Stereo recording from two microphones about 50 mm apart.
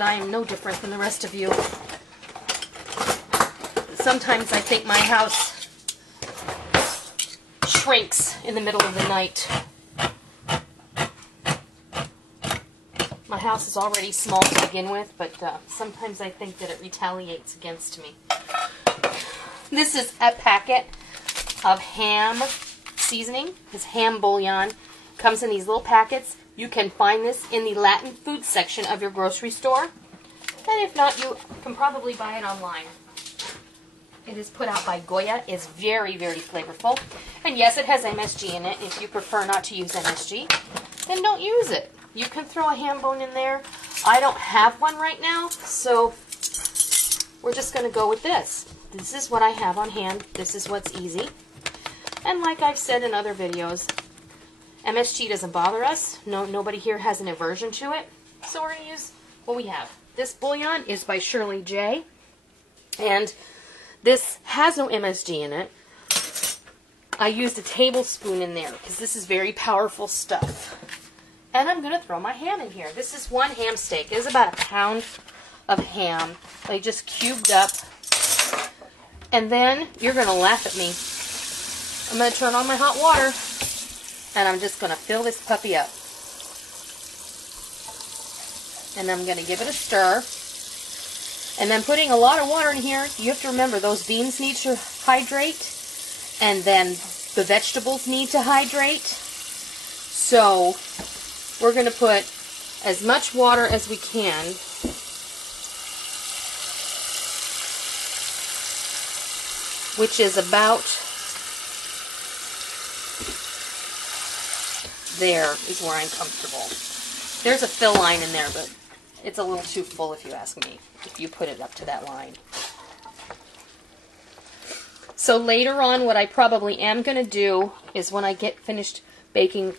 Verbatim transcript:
I am no different than the rest of you. Sometimes I think my house shrinks in the middle of the night. My house is already small to begin with, but uh, sometimes I think that it retaliates against me. This is a packet of ham seasoning. This ham bouillon comes in these little packets. You can find this in the Latin food section of your grocery store. And if not, you can probably buy it online. It is put out by Goya. It's very, very flavorful. And yes, it has M S G in it. If you prefer not to use M S G, then don't use it. You can throw a ham bone in there. I don't have one right now, so we're just going to go with this. This is what I have on hand. This is what's easy. And like I've said in other videos, M S G doesn't bother us. No, nobody here has an aversion to it. So we're going to use what we have. This bouillon is by Shirley J. And this has no M S G in it. I used a tablespoon in there because this is very powerful stuff. And I'm going to throw my ham in here. This is one ham steak. It is about a pound of ham. I just cubed up. And then you're going to laugh at me. I'm going to turn on my hot water. And I'm just going to fill this puppy up. And I'm going to give it a stir. And then putting a lot of water in here, you have to remember those beans need to hydrate. And then the vegetables need to hydrate. So we're going to put as much water as we can. Which is about, there is where I'm comfortable. There's a fill line in there, but it's a little too full if you ask me, if you put it up to that line. So later on, what I probably am going to do is when I get finished baking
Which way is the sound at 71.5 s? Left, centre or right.
Left.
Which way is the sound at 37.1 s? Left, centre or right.
Left.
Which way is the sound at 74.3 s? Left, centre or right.
Centre.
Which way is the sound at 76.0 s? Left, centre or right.
Centre.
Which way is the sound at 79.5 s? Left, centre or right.
Left.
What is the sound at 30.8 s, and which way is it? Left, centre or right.
A woman's voice, left.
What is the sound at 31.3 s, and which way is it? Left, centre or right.
Speech, left.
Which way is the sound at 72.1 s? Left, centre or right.
Centre.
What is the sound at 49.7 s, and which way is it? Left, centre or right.
Speech, centre.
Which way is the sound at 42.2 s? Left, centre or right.
Left.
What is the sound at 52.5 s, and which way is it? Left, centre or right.
Speech, left.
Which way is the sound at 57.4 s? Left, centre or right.
Left.